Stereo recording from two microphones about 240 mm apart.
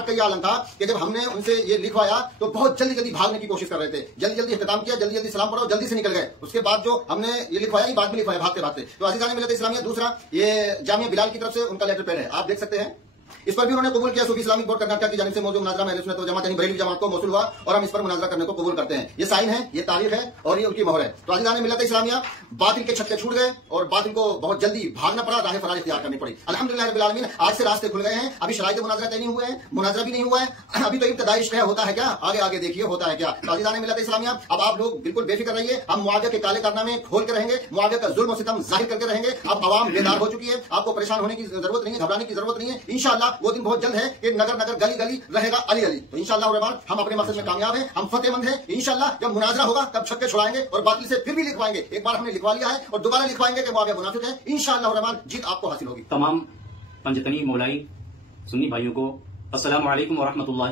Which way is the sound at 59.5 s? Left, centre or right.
Centre.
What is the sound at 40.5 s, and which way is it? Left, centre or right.
A man's voice, centre.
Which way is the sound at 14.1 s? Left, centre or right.
Centre.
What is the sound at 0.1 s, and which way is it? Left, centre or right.
A man's voice, centre.